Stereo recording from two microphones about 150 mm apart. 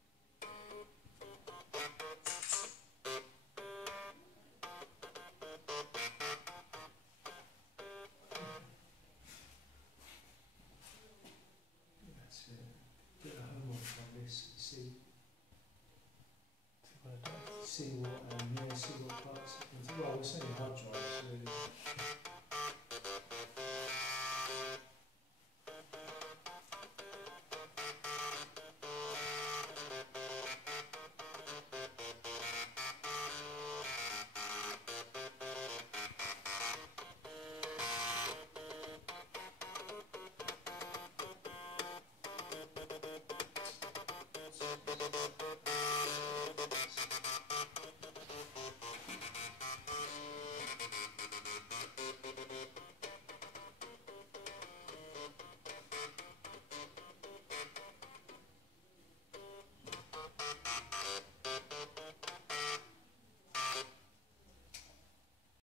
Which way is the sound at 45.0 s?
35° left (ahead or behind).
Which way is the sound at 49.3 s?
50° left (ahead or behind).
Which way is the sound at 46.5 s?
30° left (ahead or behind).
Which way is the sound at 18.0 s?
5° left (ahead or behind).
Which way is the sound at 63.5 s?
5° left (ahead or behind).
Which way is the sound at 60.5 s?
10° left (ahead or behind).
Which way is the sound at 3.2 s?
Centre (ahead or behind).